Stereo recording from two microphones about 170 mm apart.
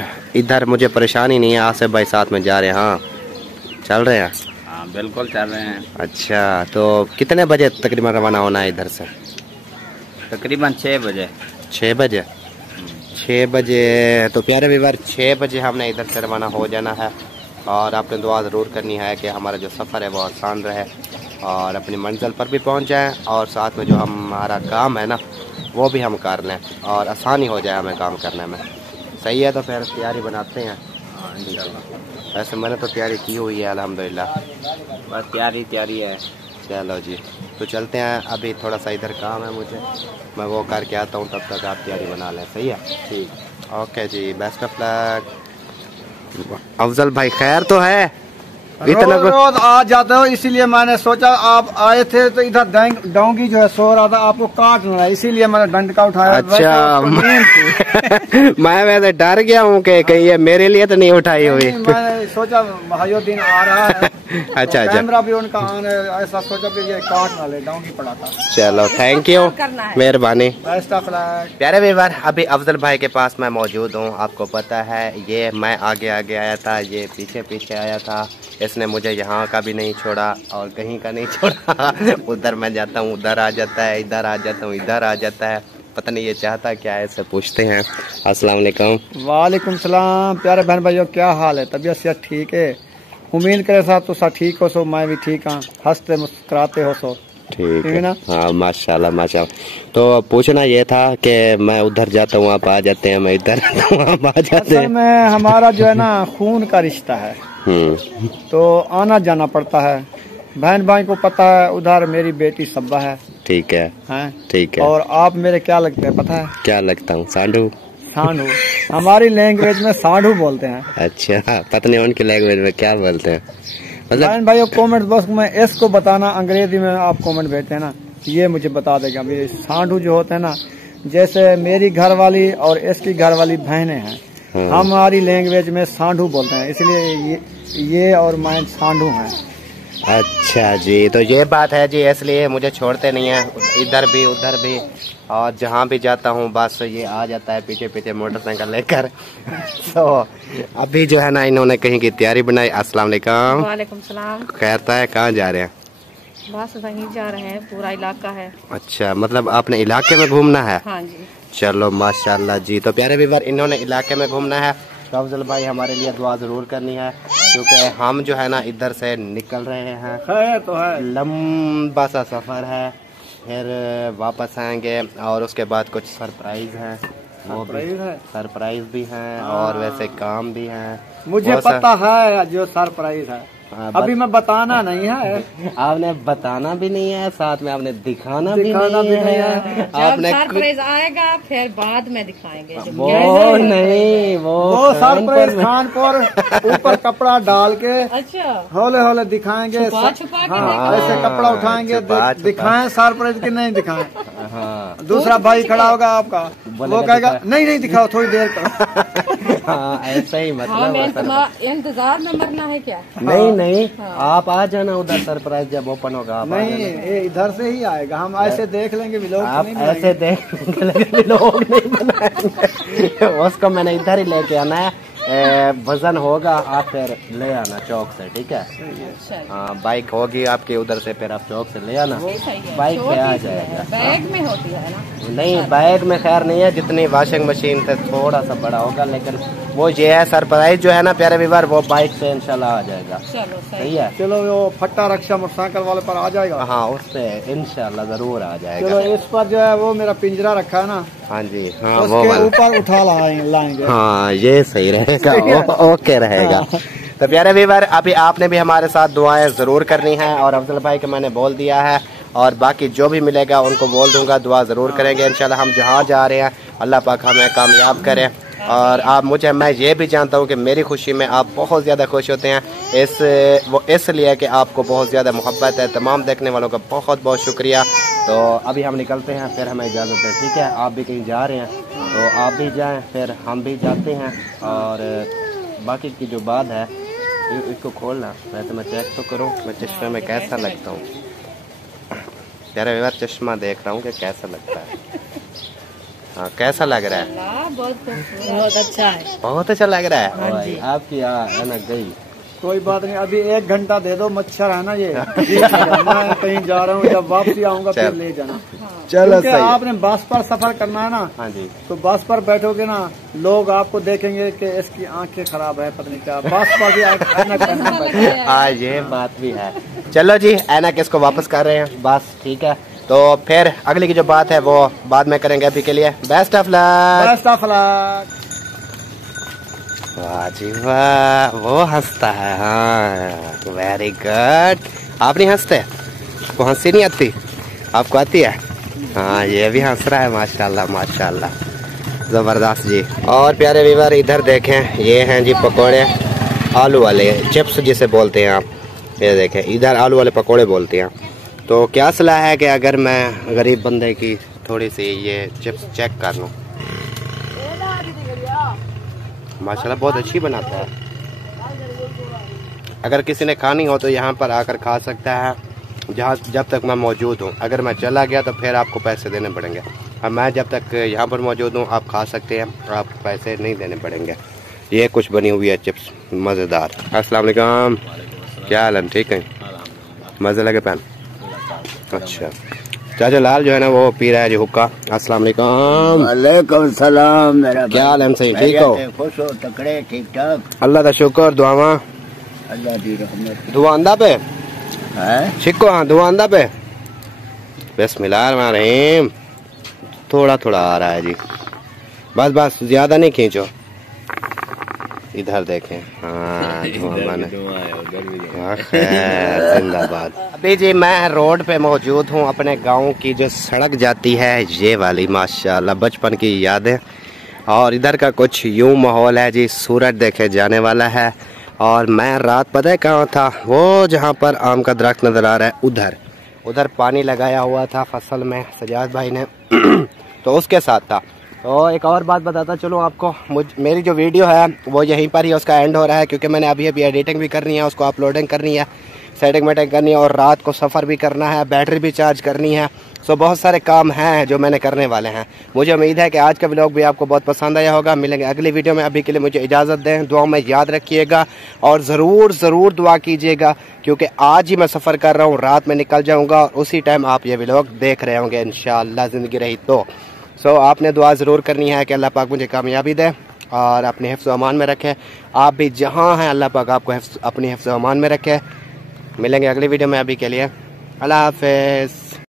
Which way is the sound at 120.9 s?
60° left (ahead or behind).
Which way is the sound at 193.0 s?
10° right (ahead or behind).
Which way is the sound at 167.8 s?
Centre (ahead or behind).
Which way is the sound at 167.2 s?
55° left (ahead or behind).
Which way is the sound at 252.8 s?
45° left (ahead or behind).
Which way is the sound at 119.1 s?
10° right (ahead or behind).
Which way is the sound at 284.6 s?
5° right (ahead or behind).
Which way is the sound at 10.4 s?
5° right (ahead or behind).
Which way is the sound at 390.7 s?
10° left (ahead or behind).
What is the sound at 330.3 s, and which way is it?
Speech, centre (ahead or behind).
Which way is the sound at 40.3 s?
5° right (ahead or behind).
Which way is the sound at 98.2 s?
40° left (ahead or behind).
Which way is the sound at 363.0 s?
Centre (ahead or behind).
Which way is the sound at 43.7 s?
Centre (ahead or behind).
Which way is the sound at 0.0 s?
5° left (ahead or behind).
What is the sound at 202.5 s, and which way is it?
A man's voice, 5° left (ahead or behind).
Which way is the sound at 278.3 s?
5° right (ahead or behind).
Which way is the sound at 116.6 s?
55° left (ahead or behind).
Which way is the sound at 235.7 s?
5° left (ahead or behind).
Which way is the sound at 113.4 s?
50° left (ahead or behind).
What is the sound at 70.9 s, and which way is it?
Speech, centre (ahead or behind).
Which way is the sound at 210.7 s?
35° right (ahead or behind).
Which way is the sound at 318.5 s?
15° left (ahead or behind).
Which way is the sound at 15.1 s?
5° left (ahead or behind).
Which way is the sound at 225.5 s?
5° left (ahead or behind).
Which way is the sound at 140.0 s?
50° left (ahead or behind).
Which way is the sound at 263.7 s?
55° left (ahead or behind).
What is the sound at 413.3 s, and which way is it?
Speech, 45° left (ahead or behind).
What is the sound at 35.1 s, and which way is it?
Speech, 15° right (ahead or behind).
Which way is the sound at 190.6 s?
50° right (ahead or behind).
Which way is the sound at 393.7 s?
Centre (ahead or behind).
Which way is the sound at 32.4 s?
Centre (ahead or behind).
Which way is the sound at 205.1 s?
Centre (ahead or behind).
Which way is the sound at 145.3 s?
Centre (ahead or behind).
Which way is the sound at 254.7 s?
25° left (ahead or behind).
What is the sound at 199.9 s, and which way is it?
Speech, 35° right (ahead or behind).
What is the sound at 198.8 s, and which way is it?
Speech, 15° right (ahead or behind).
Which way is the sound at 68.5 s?
Centre (ahead or behind).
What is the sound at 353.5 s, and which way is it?
Speech, 15° left (ahead or behind).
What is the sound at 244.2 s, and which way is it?
Speech, 10° right (ahead or behind).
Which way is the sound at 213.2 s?
10° left (ahead or behind).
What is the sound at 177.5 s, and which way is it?
Speech, 10° right (ahead or behind).